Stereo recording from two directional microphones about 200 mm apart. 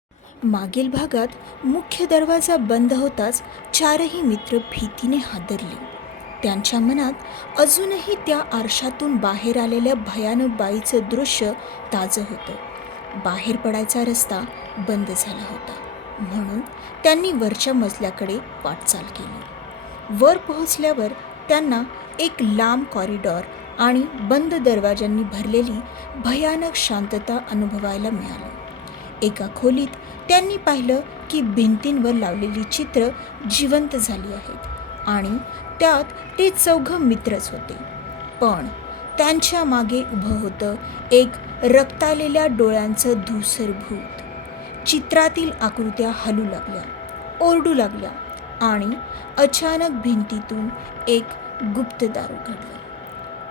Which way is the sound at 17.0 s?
50° left (ahead or behind).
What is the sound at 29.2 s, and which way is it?
A woman's voice, 50° left (ahead or behind).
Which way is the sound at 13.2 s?
50° left (ahead or behind).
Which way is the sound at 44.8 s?
50° left (ahead or behind).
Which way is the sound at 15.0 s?
90° left.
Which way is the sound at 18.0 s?
50° left (ahead or behind).